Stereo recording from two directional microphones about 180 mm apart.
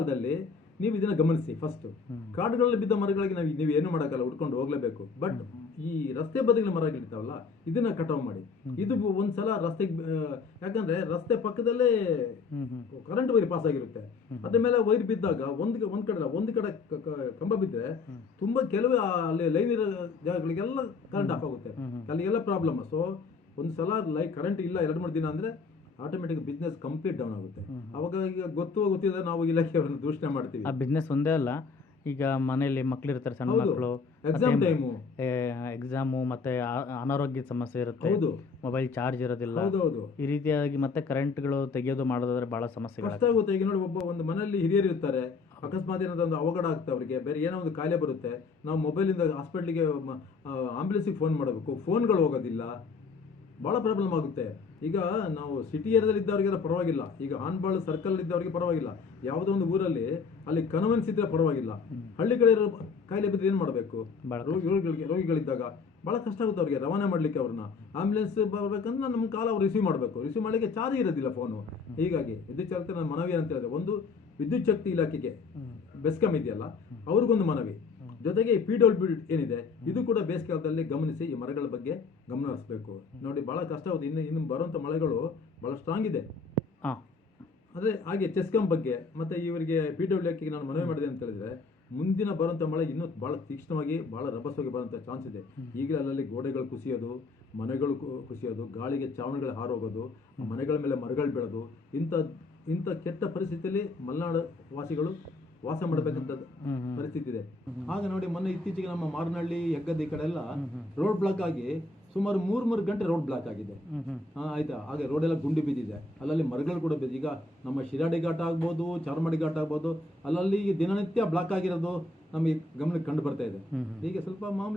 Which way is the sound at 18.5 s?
10° left (ahead or behind).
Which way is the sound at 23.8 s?
15° left (ahead or behind).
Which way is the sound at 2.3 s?
10° left (ahead or behind).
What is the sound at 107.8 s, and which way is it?
A man's voice, centre (ahead or behind).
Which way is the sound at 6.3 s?
15° left (ahead or behind).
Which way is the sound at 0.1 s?
10° left (ahead or behind).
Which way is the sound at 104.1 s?
15° left (ahead or behind).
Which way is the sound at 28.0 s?
15° left (ahead or behind).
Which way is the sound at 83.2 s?
15° left (ahead or behind).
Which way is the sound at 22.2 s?
10° left (ahead or behind).